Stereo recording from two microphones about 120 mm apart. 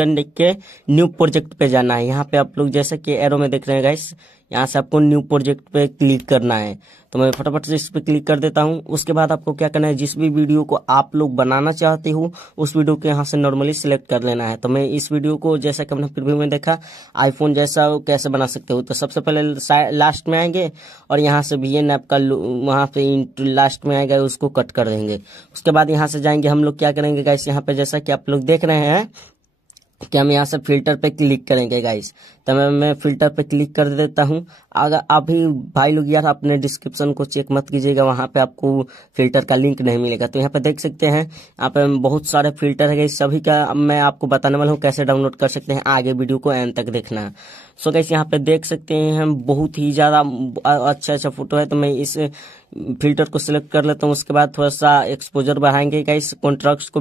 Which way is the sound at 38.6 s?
10° right (ahead or behind).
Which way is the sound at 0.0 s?
15° right (ahead or behind).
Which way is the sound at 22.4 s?
10° right (ahead or behind).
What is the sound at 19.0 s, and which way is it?
Speech, 20° right (ahead or behind).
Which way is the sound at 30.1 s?
25° right (ahead or behind).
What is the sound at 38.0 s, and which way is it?
Speech, 25° right (ahead or behind).